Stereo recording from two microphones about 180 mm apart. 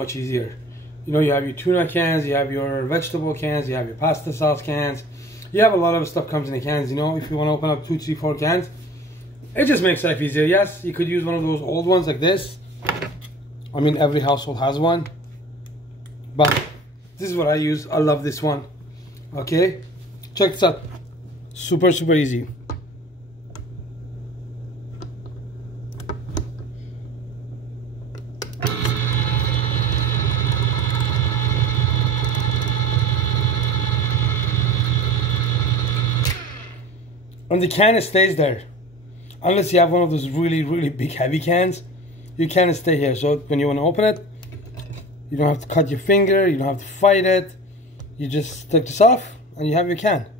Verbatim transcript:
much easier. You know, you have your tuna cans, you have your vegetable cans, you have your pasta sauce cans. You have a lot of stuff comes in the cans. You know, if you want to open up two, three, four cans, it just makes life easier. Yes, you could use one of those old ones like this. I mean, every household has one. But this is what I use. I love this one. Okay, check this out. Super, super easy. And the can stays there. Unless you have one of those really, really big heavy cans, you can't stay here. So when you want to open it, you don't have to cut your finger, you don't have to fight it. You just take this off and you have your can.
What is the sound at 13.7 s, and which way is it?
Speech, 25° left (ahead or behind).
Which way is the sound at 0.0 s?
15° left (ahead or behind).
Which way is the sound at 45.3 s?
40° left (ahead or behind).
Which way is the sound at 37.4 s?
35° left (ahead or behind).